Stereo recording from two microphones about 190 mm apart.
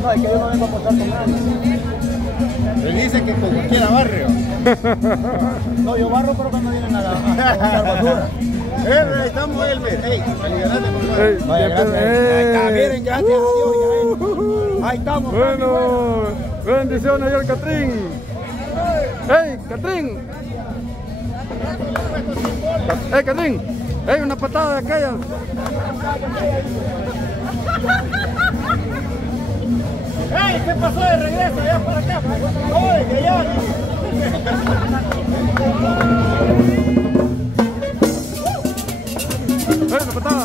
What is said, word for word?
No, es que yo no vengo a apostar con nadie. Le dice que con cualquiera barrio. No, yo barro pero cuando vienen a la basura. Eh, estamos en el mes. Ey, alivianate, por favor. Vaya, gracias. Ahí está, miren, gracias a Dios. Ya, ahí estamos. Bueno, bendiciones ahí al Catrín. Ey, Catrín. Ey, Catrín. Ey, una patada de aquellas. ¡Ey! ¿Qué pasó de regreso? Allá para acá. ¡No, desde allá! ¡Ey, una patada!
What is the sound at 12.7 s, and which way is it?
A man's voice, centre (ahead or behind).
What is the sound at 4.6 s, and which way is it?
Speech, 15° left (ahead or behind).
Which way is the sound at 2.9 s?
25° left (ahead or behind).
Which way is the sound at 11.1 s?
20° right (ahead or behind).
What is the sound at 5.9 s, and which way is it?
Speech, 30° right (ahead or behind).